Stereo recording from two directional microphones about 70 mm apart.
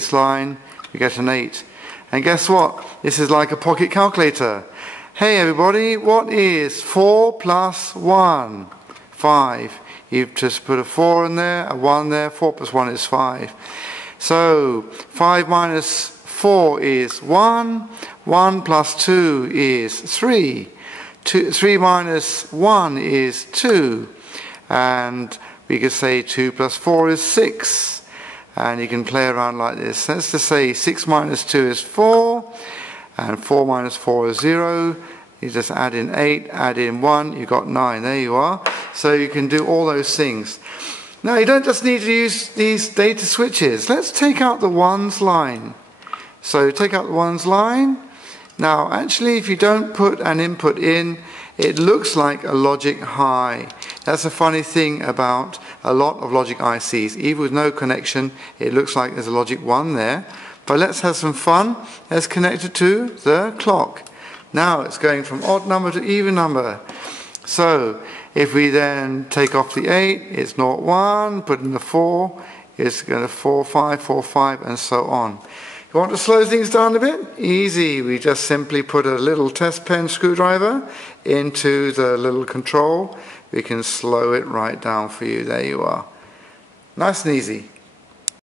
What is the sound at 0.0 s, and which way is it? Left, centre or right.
Speech, right.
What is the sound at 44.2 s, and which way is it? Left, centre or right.
Speech, centre.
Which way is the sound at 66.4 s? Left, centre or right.
Centre.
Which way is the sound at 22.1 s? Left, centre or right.
Centre.